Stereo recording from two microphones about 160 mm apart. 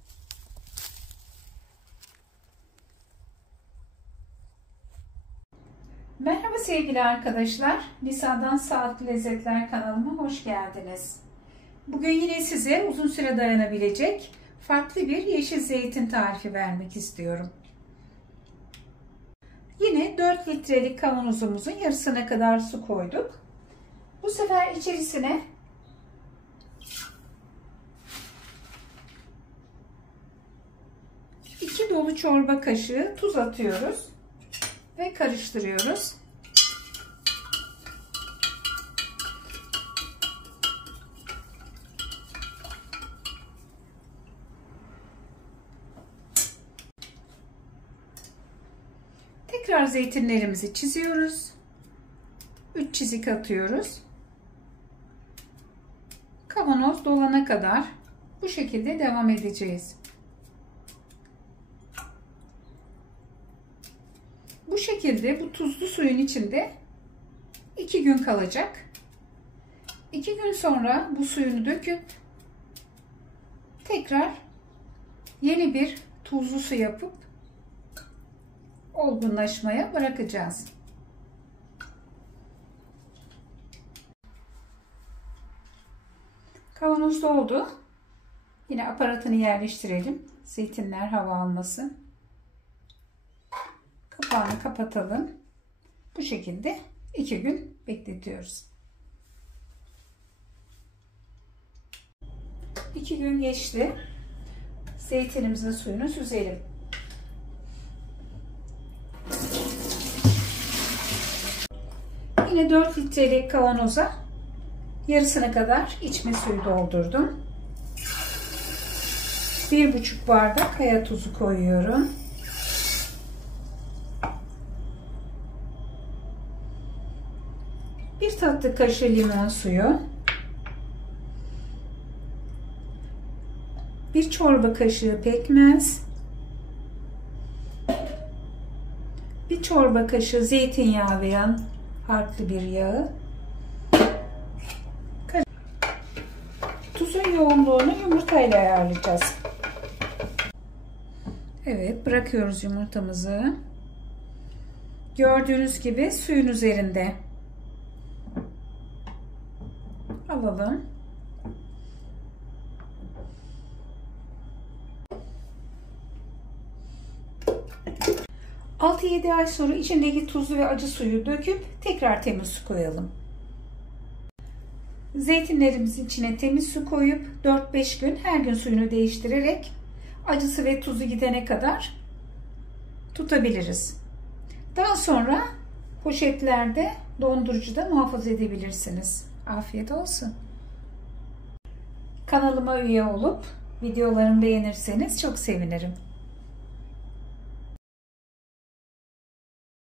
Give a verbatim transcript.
Merhaba sevgili arkadaşlar, Nisa'dan Sağlıklı Lezzetler kanalıma hoş geldiniz. Bugün yine size uzun süre dayanabilecek farklı bir yeşil zeytin tarifi vermek istiyorum. Yine dört litrelik kavanozumuzun yarısına kadar su koyduk. Bu sefer içerisine iki dolu çorba kaşığı tuz atıyoruz ve karıştırıyoruz. Tekrar zeytinlerimizi çiziyoruz. üç çizik atıyoruz. Kavanoz dolana kadar bu şekilde devam edeceğiz. Bu şekilde bu tuzlu suyun içinde iki gün kalacak. iki gün sonra bu suyunu döküp tekrar yeni bir tuzlu su yapıp olgunlaşmaya bırakacağız. Kavanoz doldu. Yine aparatını yerleştirelim. Zeytinler hava almasın. Kapağını kapatalım. Bu şekilde iki gün bekletiyoruz. iki gün geçti. Zeytinimizin suyunu süzelim. Yine dört litrelik kavanoza yarısına kadar içme suyu doldurdum. bir buçuk bardak kaya tuzu koyuyorum. bir tatlı kaşığı limon suyu. bir çorba kaşığı pekmez. bir çorba kaşığı zeytinyağı veya farklı bir yağı. Tuzun yoğunluğunu yumurtayla ayarlayacağız. Evet, bırakıyoruz yumurtamızı. Gördüğünüz gibi suyun üzerinde. Alalım. altı yedi ay sonra içindeki tuzlu ve acı suyu döküp tekrar temiz su koyalım. Zeytinlerimizin içine temiz su koyup dört beş gün her gün suyunu değiştirerek acısı ve tuzu gidene kadar tutabiliriz. Daha sonra poşetlerde, dondurucuda muhafaza edebilirsiniz. Afiyet olsun. Kanalıma üye olup videolarımı beğenirseniz çok sevinirim.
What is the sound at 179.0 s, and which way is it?
A woman's voice, 50° right (ahead or behind).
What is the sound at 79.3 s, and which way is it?
A woman's voice, 60° right (ahead or behind).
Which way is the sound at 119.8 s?
50° right (ahead or behind).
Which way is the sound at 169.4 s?
40° right (ahead or behind).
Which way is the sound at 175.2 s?
45° right (ahead or behind).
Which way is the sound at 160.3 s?
60° right (ahead or behind).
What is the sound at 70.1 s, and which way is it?
A woman's voice, 60° right (ahead or behind).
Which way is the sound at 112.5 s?
45° right (ahead or behind).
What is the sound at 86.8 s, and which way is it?
A woman's voice, 50° right (ahead or behind).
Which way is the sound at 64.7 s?
55° right (ahead or behind).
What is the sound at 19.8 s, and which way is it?
A woman's voice, 65° right (ahead or behind).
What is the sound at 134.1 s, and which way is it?
A woman's voice, 55° right (ahead or behind).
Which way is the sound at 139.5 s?
55° right (ahead or behind).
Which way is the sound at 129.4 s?
45° right (ahead or behind).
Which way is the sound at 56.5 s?
65° right (ahead or behind).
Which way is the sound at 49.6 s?
65° right (ahead or behind).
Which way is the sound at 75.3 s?
55° right (ahead or behind).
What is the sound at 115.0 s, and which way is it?
A woman's voice, 50° right (ahead or behind).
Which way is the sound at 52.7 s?
65° right (ahead or behind).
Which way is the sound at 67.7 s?
55° right (ahead or behind).